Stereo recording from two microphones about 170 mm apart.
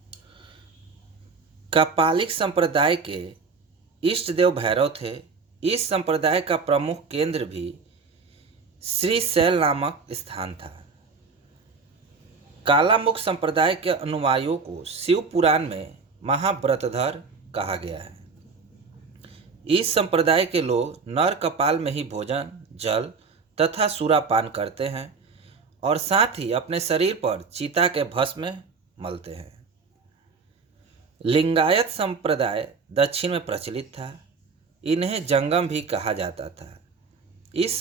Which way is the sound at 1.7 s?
30° right (ahead or behind).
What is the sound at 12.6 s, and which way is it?
Speech, 30° right (ahead or behind).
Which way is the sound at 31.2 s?
35° right (ahead or behind).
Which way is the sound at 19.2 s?
35° right (ahead or behind).